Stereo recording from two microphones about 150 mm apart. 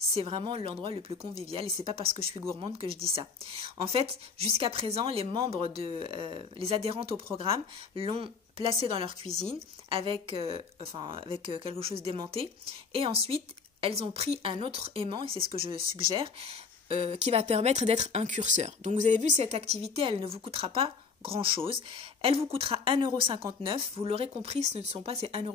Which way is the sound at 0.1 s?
35° right (ahead or behind).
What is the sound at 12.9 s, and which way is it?
Speech, 40° right (ahead or behind).